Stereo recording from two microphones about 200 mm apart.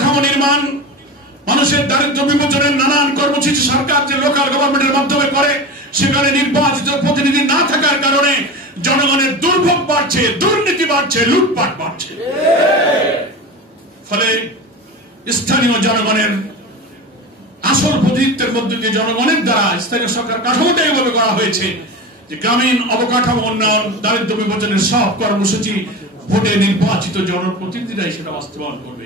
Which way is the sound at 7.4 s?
45° right (ahead or behind).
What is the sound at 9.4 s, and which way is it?
Speech, 45° right (ahead or behind).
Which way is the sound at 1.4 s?
45° right (ahead or behind).